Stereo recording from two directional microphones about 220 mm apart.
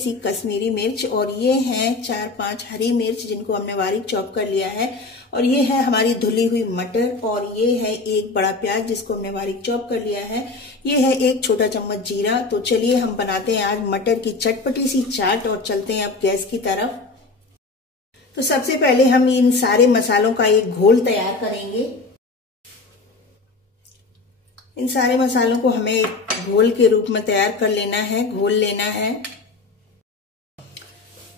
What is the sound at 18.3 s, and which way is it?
Speech, 50° left (ahead or behind).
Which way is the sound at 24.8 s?
50° left (ahead or behind).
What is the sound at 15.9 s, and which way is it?
Speech, 50° left (ahead or behind).